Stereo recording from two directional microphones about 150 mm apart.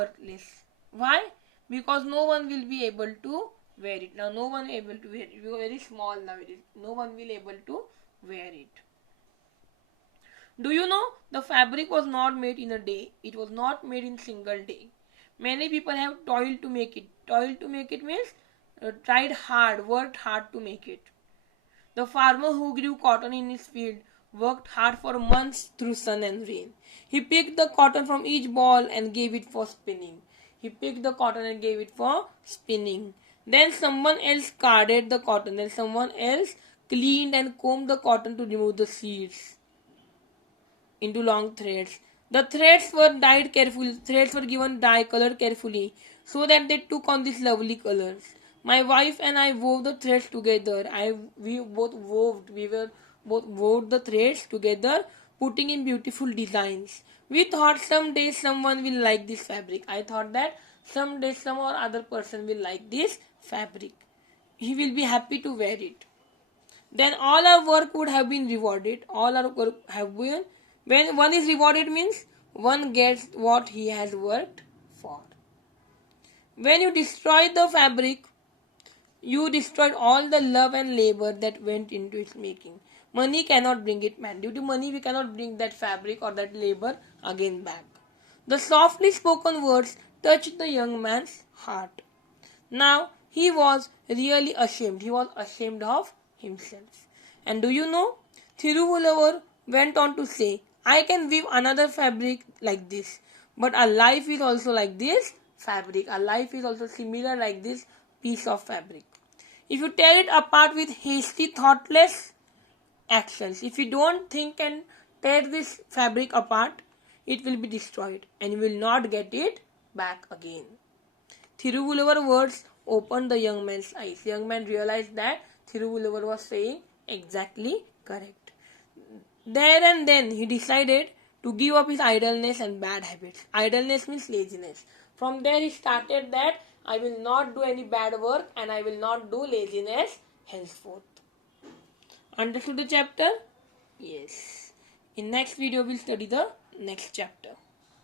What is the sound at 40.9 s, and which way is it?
Speech, 35° left (ahead or behind).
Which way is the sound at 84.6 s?
25° left (ahead or behind).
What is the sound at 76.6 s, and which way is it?
Speech, 30° left (ahead or behind).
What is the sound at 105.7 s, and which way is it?
A woman's voice, 20° left (ahead or behind).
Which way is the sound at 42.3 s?
35° left (ahead or behind).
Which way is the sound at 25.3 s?
30° left (ahead or behind).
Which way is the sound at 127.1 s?
25° left (ahead or behind).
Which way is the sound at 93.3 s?
25° left (ahead or behind).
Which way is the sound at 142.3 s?
40° left (ahead or behind).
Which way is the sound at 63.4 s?
30° left (ahead or behind).